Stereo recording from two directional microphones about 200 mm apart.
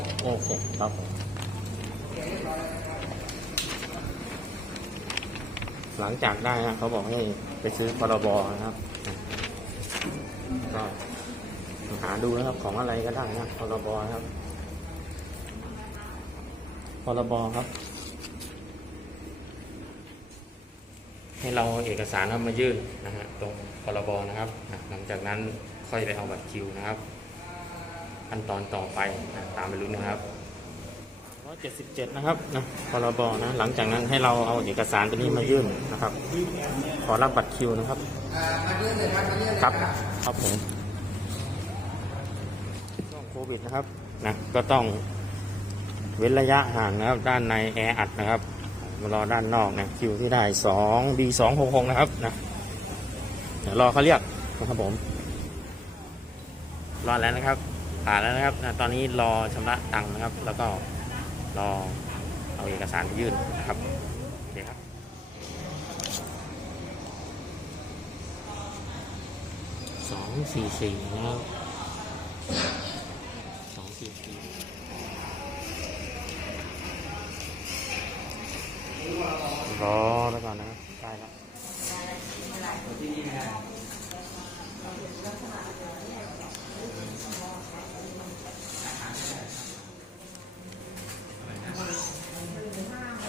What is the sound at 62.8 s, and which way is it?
Speech, centre (ahead or behind).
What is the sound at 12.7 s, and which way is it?
A man's voice, 15° right (ahead or behind).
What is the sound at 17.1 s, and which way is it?
A man's voice, 25° right (ahead or behind).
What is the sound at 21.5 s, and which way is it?
Speech, 5° right (ahead or behind).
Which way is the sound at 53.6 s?
Centre (ahead or behind).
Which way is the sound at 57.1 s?
Centre (ahead or behind).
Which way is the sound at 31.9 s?
5° right (ahead or behind).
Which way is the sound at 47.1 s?
Centre (ahead or behind).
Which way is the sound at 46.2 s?
10° right (ahead or behind).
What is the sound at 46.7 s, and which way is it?
Speech, 15° right (ahead or behind).